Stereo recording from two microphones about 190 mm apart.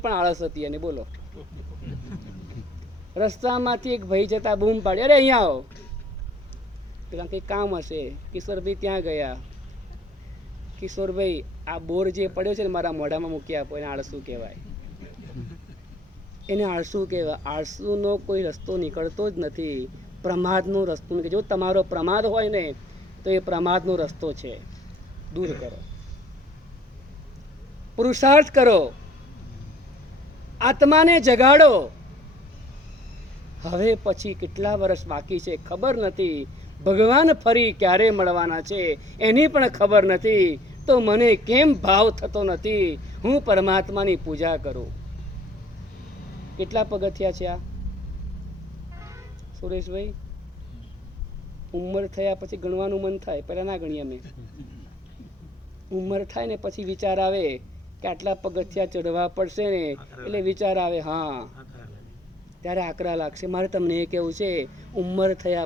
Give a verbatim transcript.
પણ આળસ હતી અને બોલો રસ્તામાંથી એક ભાઈ જતા બૂમ પાડી, અરે અહીંયા આવો. પેલા કંઈ કામ હશે. કિશોરભાઈ ત્યાં ગયા. કિશોરભાઈ આ બોર જે પડ્યો છે ને મારા મોઢામાં મૂકી આપો. એને આળસુ કહેવાય. એને આળસુ કહેવાય. આળસુનો કોઈ રસ્તો નીકળતો જ નથી. પ્રમાદનો રસ્તો નીકળે. જો તમારો પ્રમાદ હોય ને તો એ પ્રમાદનો રસ્તો છે, દૂર કરો, પુરુષાર્થ કરો, આત્માને જગાડો. હવે પછી કેટલા વર્ષ બાકી છે ખબર નથી. ભગવાન ફરી ક્યારે મળવાના છે એની પણ ખબર નથી. તો મને કેમ ભાવ થતો નથી હું પરમાત્માની પૂજા કરું. કેટલા પગથિયા છે આ સુરેશભાઈ? ઉંમર થયા પછી ગણવાનું મન થાય, પહેલા ના ગણીએ અમે. ઉંમર થાય ને પછી વિચાર આવે કે આટલા પગથિયા ચડવા પડશે ને, એટલે વિચાર આવે હા ત્યારે આકરા લાગશે. મારે તમને એ કહેવું છે ઉંમર થયા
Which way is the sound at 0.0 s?
40° right (ahead or behind).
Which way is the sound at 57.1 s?
15° left (ahead or behind).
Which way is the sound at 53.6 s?
35° right (ahead or behind).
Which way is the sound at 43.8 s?
35° right (ahead or behind).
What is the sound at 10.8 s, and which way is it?
Speech, 40° right (ahead or behind).